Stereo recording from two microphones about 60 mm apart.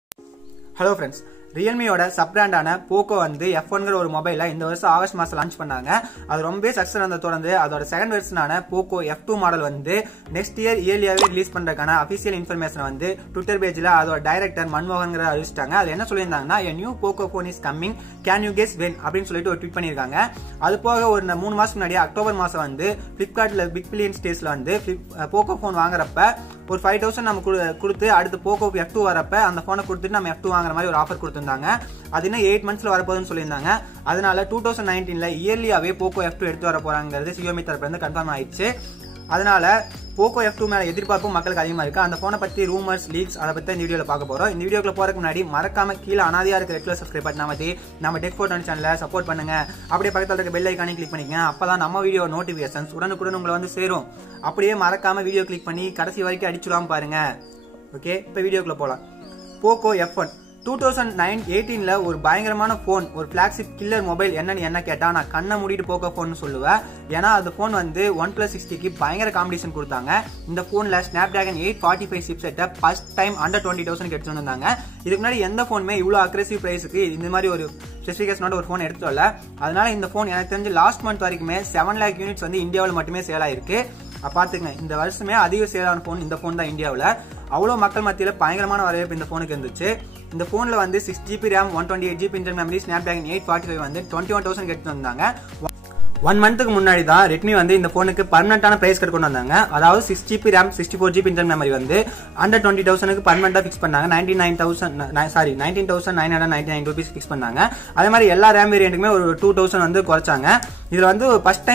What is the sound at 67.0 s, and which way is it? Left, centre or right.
Speech, left.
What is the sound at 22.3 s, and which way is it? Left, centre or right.
Speech, left.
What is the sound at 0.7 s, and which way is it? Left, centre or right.
Speech, left.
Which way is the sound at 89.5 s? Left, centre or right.
Left.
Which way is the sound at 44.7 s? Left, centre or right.
Left.